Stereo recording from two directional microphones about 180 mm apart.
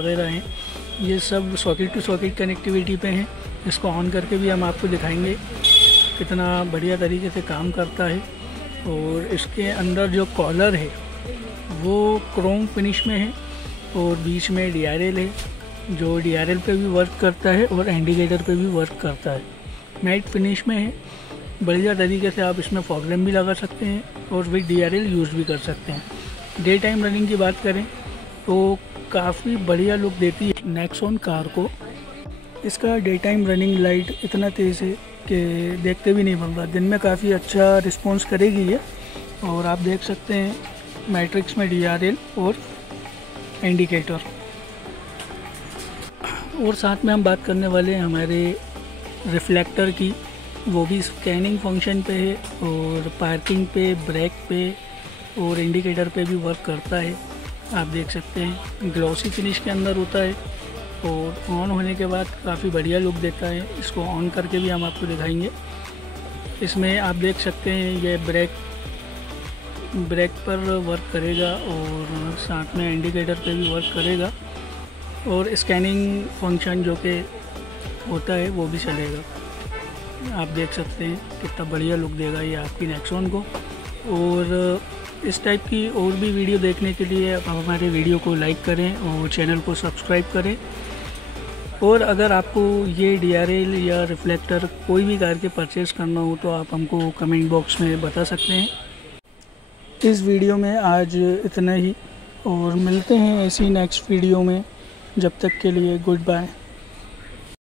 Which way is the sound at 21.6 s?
10° left (ahead or behind).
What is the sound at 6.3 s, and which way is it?
Speech, 15° left (ahead or behind).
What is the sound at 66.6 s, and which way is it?
Speech, 15° left (ahead or behind).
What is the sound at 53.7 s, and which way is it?
Speech, 20° left (ahead or behind).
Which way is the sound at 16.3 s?
15° left (ahead or behind).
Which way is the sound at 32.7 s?
15° left (ahead or behind).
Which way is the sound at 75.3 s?
15° left (ahead or behind).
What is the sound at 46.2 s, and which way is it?
Speech, 20° left (ahead or behind).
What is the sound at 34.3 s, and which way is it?
Speech, 5° left (ahead or behind).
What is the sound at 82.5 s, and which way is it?
Speech, 15° left (ahead or behind).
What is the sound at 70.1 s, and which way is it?
Speech, 15° left (ahead or behind).